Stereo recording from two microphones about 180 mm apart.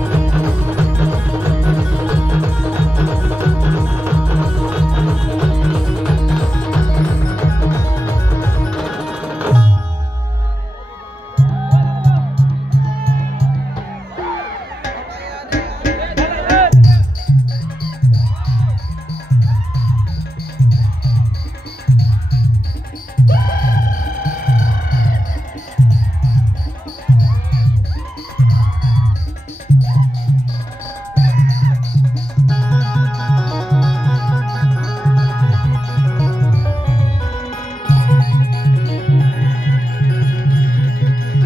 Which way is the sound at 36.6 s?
30° left (ahead or behind).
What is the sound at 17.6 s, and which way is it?
Music, 55° left (ahead or behind).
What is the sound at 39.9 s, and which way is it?
Music, 50° left (ahead or behind).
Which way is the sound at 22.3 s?
60° left (ahead or behind).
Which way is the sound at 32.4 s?
5° left (ahead or behind).